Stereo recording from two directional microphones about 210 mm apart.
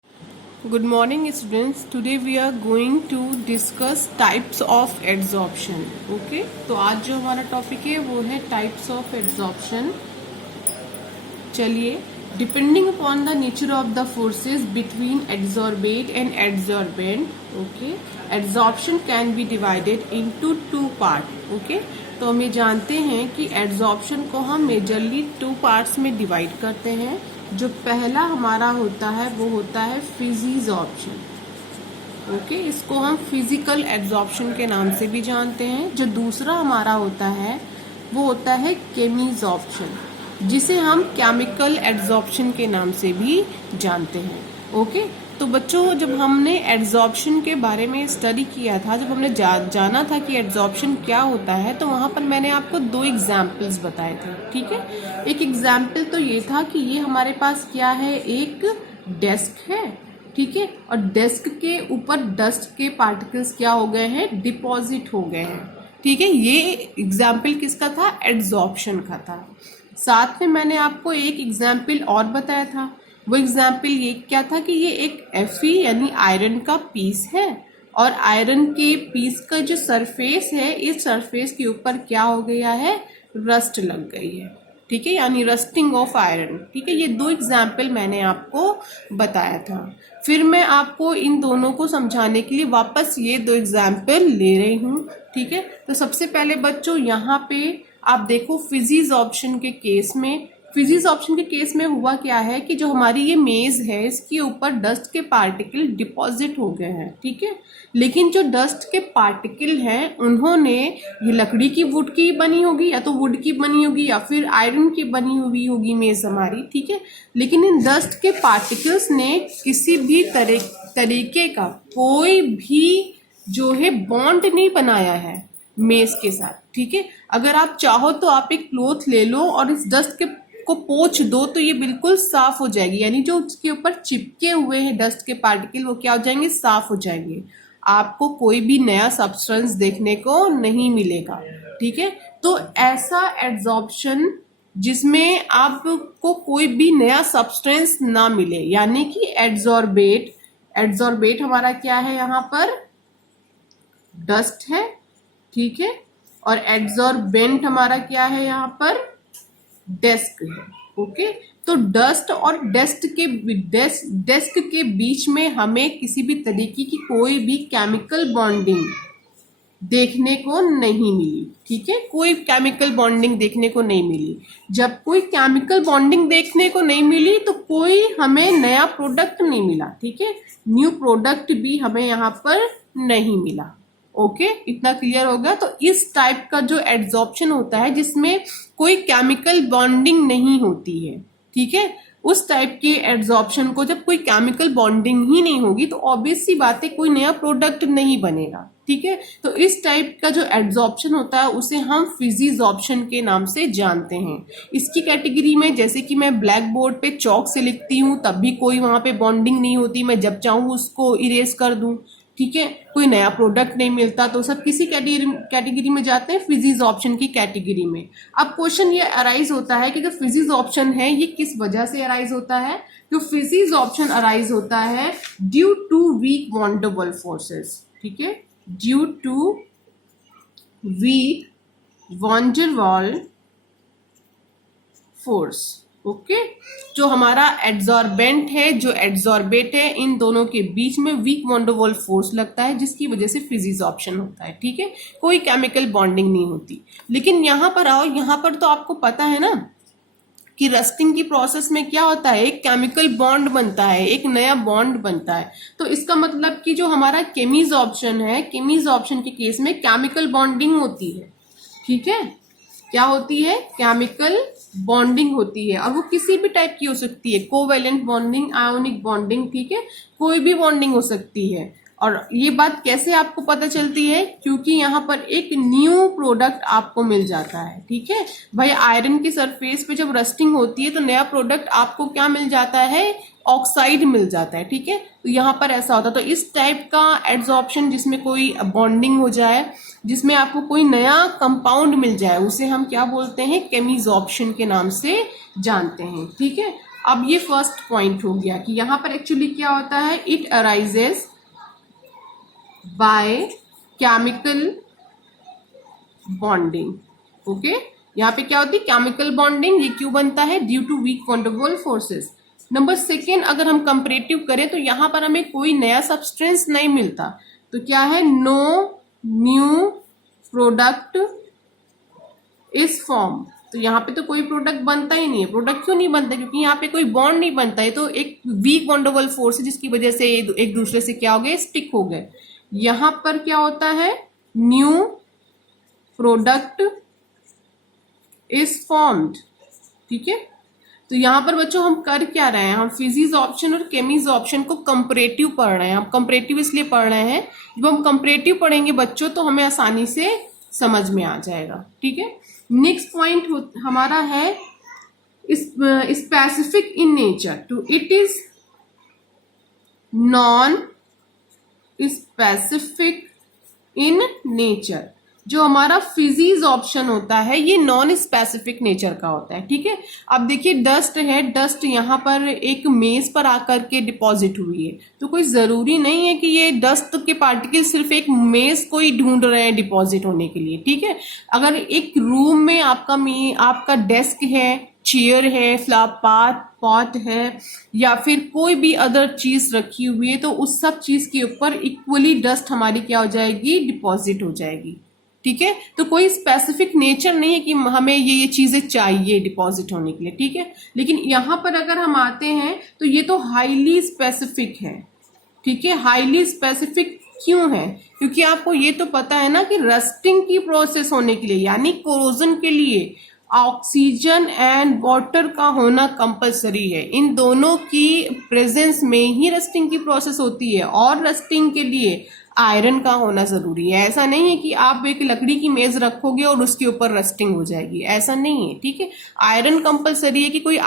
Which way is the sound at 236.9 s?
25° right (ahead or behind).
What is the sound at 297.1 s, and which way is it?
A woman's voice, 30° right (ahead or behind).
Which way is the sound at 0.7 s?
35° right (ahead or behind).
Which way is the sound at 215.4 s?
25° right (ahead or behind).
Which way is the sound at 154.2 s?
20° right (ahead or behind).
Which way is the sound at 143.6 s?
25° right (ahead or behind).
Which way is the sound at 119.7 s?
35° right (ahead or behind).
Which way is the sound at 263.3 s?
25° right (ahead or behind).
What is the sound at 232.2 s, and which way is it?
A woman's voice, 20° right (ahead or behind).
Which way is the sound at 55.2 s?
25° right (ahead or behind).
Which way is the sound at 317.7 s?
20° right (ahead or behind).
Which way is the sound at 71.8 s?
25° right (ahead or behind).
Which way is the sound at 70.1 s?
25° right (ahead or behind).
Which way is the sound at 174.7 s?
20° right (ahead or behind).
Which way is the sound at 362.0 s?
20° right (ahead or behind).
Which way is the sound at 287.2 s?
30° right (ahead or behind).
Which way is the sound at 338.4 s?
25° right (ahead or behind).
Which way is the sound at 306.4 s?
20° right (ahead or behind).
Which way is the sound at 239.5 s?
35° right (ahead or behind).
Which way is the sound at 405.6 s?
25° right (ahead or behind).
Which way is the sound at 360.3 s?
20° right (ahead or behind).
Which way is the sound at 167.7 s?
20° right (ahead or behind).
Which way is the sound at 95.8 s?
40° right (ahead or behind).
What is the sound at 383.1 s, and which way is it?
A woman's voice, 30° right (ahead or behind).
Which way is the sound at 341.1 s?
25° right (ahead or behind).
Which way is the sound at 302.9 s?
20° right (ahead or behind).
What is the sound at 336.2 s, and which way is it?
A woman's voice, 25° right (ahead or behind).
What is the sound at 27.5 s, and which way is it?
A woman's voice, 20° right (ahead or behind).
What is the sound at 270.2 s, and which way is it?
A woman's voice, 20° right (ahead or behind).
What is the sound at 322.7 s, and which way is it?
Speech, 20° right (ahead or behind).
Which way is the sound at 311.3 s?
20° right (ahead or behind).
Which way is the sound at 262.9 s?
25° right (ahead or behind).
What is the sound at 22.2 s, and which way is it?
A woman's voice, 25° right (ahead or behind).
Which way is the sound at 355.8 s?
15° right (ahead or behind).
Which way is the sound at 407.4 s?
25° right (ahead or behind).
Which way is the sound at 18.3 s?
25° right (ahead or behind).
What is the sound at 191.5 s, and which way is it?
A woman's voice, 30° right (ahead or behind).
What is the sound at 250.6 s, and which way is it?
A woman's voice, 35° right (ahead or behind).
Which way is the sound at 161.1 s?
20° right (ahead or behind).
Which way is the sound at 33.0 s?
25° right (ahead or behind).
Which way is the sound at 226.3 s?
20° right (ahead or behind).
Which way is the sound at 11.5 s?
30° right (ahead or behind).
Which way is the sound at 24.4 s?
25° right (ahead or behind).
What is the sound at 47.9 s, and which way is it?
A woman's voice, 30° right (ahead or behind).